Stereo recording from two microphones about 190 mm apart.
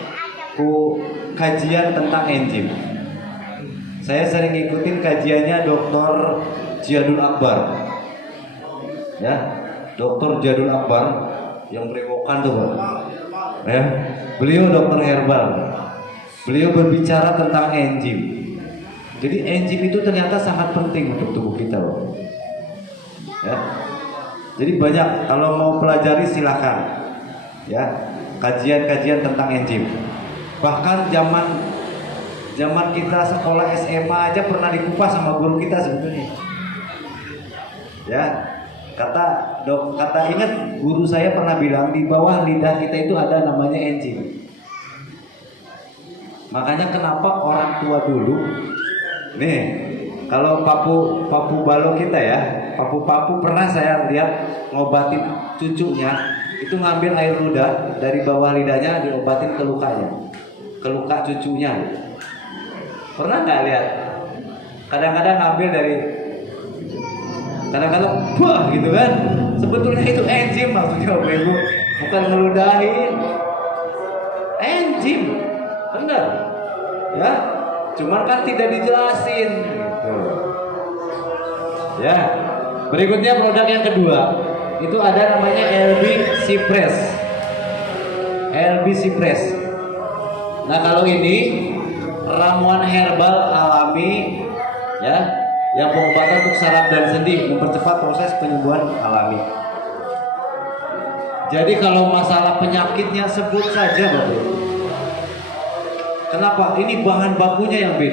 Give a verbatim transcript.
ku kajian tentang enzim. Saya sering ngikutin kajiannya Doktor Jiyadul Akbar, ya, Doktor Jiyadul Akbar yang berewokan tuh, ya. Beliau dokter herbal. Beliau berbicara tentang enzim. Jadi enzim itu ternyata sangat penting untuk tubuh kita, loh. Ya. Jadi banyak, kalau mau pelajari silakan, ya, kajian-kajian tentang enzim. Bahkan zaman zaman kita sekolah S M A aja pernah dikupas sama guru kita sebetulnya. Ya, kata dok, kata ingat guru saya pernah bilang di bawah lidah kita itu ada namanya enzim. Makanya kenapa orang tua dulu, nih, kalau papu papu balo kita ya, papu-papu pernah saya lihat ngobatin cucunya itu ngambil air ludah dari bawah lidahnya diobatin ke lukanya. Ke luka cucunya. Pernah nggak lihat? Kadang-kadang ngambil dari, kadang-kadang wah gitu kan. Sebetulnya itu enzim maksudnya, Ibu. Bukan ngeludahin. Enzim, benar. Ya, cuman kan tidak dijelasin. Gitu. Ya. Berikutnya produk yang kedua itu ada namanya L B Cypress. L B Cypress. Nah kalau ini ramuan herbal alami, ya, yang pengobatan untuk saraf dan sendi, mempercepat proses penyembuhan alami. Jadi kalau masalah penyakitnya sebut saja, Bapak. Kenapa? Ini bahan bakunya yang beda.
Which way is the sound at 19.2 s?
40° left (ahead or behind).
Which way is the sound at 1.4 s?
40° left (ahead or behind).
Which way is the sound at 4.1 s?
40° left (ahead or behind).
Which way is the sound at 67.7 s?
40° left (ahead or behind).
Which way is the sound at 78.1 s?
40° left (ahead or behind).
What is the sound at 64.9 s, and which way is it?
A man's voice, 40° left (ahead or behind).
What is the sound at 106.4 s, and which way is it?
A man's voice, 40° left (ahead or behind).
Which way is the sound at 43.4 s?
40° left (ahead or behind).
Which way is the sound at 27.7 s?
40° left (ahead or behind).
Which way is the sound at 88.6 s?
40° left (ahead or behind).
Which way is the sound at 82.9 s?
40° left (ahead or behind).